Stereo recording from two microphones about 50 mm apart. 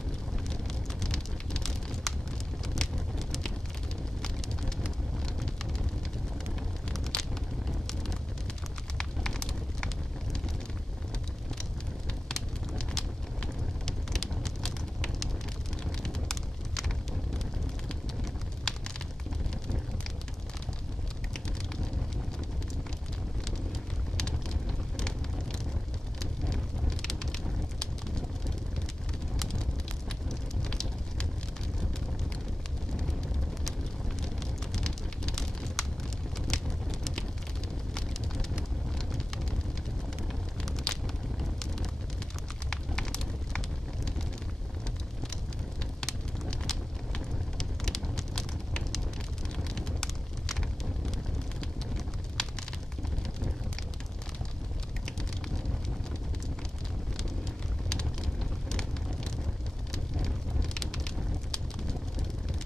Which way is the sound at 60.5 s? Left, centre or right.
Centre.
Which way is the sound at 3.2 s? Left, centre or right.
Centre.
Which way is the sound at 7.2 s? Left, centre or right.
Centre.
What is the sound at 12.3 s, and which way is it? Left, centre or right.
Vehicle, centre.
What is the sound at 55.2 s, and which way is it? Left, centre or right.
Vehicle, centre.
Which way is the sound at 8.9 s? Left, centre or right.
Centre.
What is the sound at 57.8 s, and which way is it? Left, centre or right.
Fire, centre.